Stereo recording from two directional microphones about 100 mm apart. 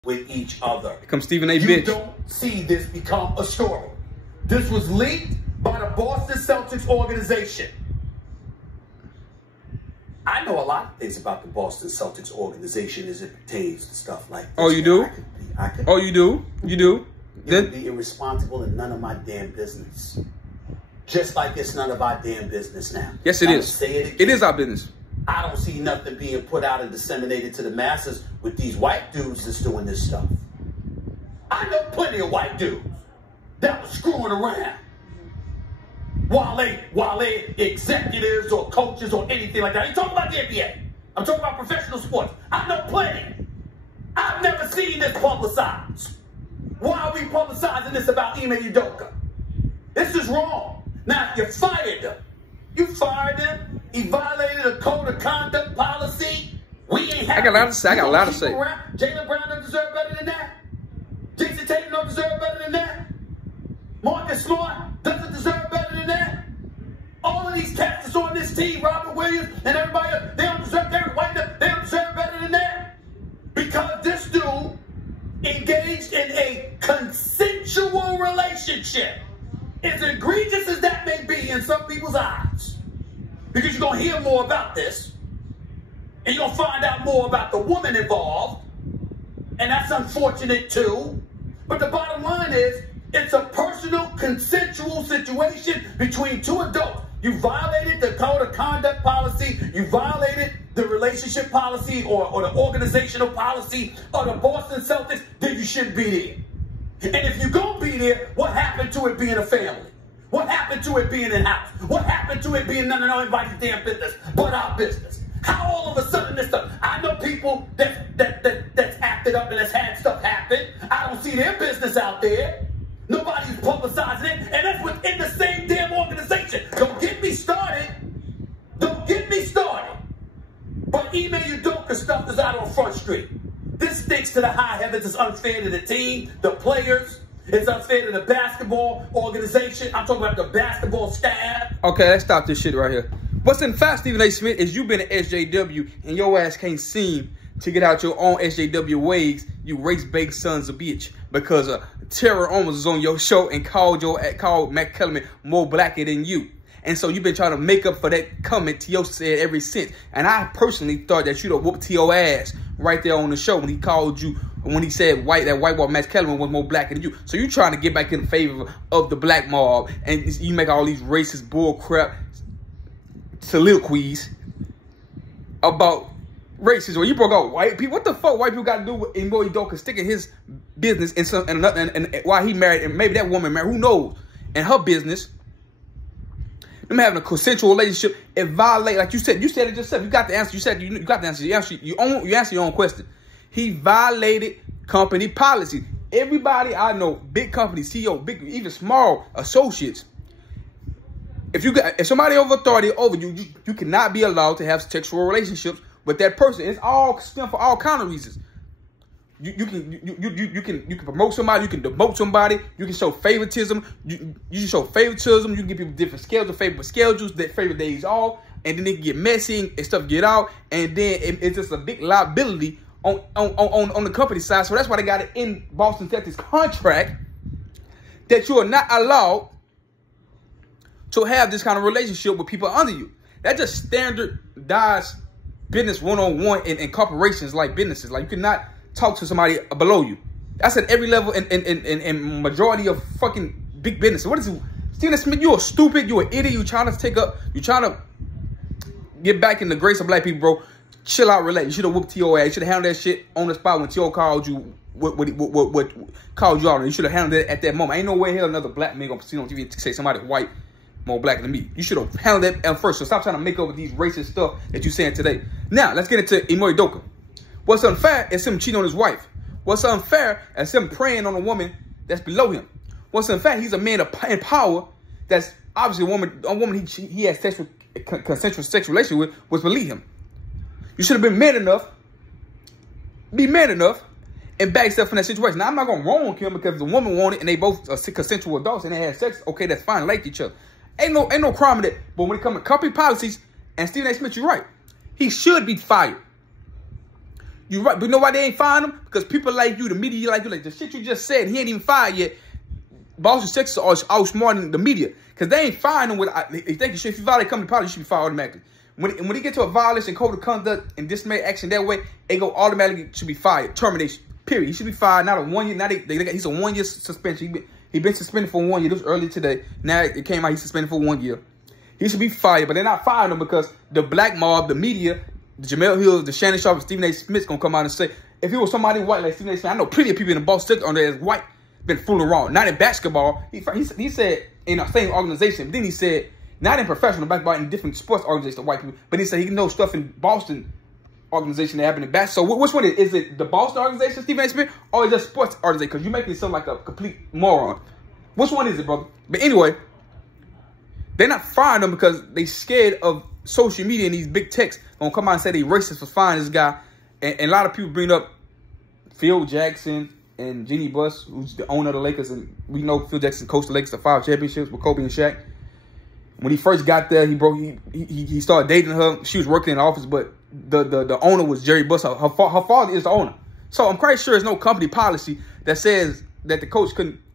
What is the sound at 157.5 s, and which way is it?
A man's voice, 30° right (ahead or behind).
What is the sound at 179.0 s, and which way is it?
Music, 30° right (ahead or behind).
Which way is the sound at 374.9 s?
5° left (ahead or behind).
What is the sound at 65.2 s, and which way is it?
Music, 25° right (ahead or behind).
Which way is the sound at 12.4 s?
25° right (ahead or behind).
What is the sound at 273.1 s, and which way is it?
A woman's voice, 30° right (ahead or behind).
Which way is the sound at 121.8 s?
25° right (ahead or behind).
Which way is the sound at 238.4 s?
30° right (ahead or behind).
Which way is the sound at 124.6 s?
25° right (ahead or behind).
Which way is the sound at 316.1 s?
5° left (ahead or behind).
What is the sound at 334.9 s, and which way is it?
A man's voice, 5° left (ahead or behind).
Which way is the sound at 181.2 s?
30° right (ahead or behind).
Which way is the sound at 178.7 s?
30° right (ahead or behind).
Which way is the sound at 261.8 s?
30° right (ahead or behind).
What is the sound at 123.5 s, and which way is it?
Music, 30° right (ahead or behind).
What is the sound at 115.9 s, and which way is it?
Speech, 25° right (ahead or behind).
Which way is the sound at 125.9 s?
25° right (ahead or behind).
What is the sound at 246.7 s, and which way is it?
A man's voice, 10° right (ahead or behind).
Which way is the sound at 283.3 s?
30° right (ahead or behind).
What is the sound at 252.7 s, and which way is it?
Speech, 30° right (ahead or behind).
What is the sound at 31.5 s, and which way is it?
Speech, 30° right (ahead or behind).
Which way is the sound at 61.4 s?
25° right (ahead or behind).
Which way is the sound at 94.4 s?
25° right (ahead or behind).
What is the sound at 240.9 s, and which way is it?
A man's voice, 5° left (ahead or behind).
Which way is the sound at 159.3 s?
30° right (ahead or behind).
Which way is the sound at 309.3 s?
5° left (ahead or behind).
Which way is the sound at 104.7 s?
25° right (ahead or behind).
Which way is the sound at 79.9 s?
25° right (ahead or behind).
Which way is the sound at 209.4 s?
25° right (ahead or behind).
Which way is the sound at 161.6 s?
5° left (ahead or behind).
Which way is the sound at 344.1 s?
30° right (ahead or behind).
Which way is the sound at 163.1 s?
30° right (ahead or behind).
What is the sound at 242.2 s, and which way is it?
Speech, 30° right (ahead or behind).